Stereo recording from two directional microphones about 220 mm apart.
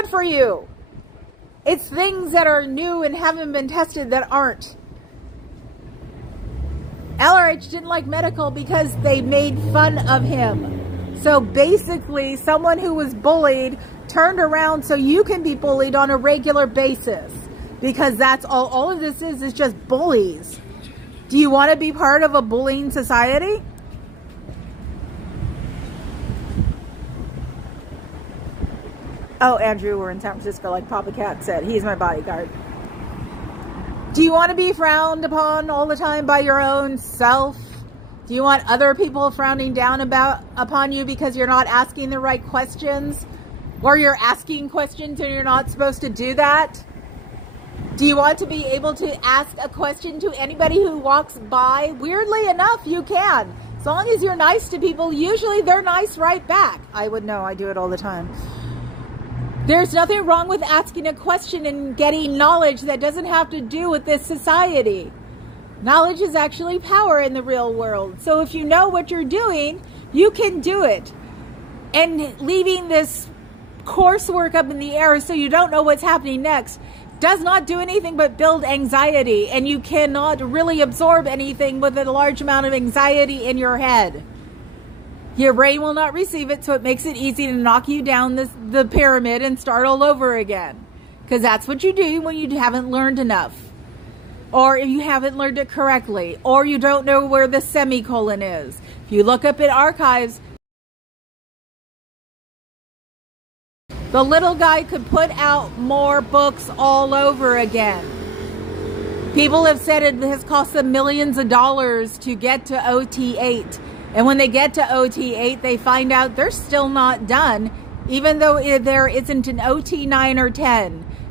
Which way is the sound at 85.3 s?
20° right (ahead or behind).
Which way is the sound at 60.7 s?
25° right (ahead or behind).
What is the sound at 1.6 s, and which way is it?
A woman's voice, 15° right (ahead or behind).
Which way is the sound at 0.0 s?
20° right (ahead or behind).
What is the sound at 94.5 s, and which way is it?
A woman's voice, 25° right (ahead or behind).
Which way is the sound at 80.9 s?
25° right (ahead or behind).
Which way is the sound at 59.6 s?
20° right (ahead or behind).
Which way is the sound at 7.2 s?
15° right (ahead or behind).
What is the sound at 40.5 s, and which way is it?
A woman's voice, 15° right (ahead or behind).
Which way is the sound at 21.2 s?
15° right (ahead or behind).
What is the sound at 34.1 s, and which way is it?
Speech, 15° right (ahead or behind).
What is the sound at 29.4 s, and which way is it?
Speech, 10° right (ahead or behind).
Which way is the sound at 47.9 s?
15° right (ahead or behind).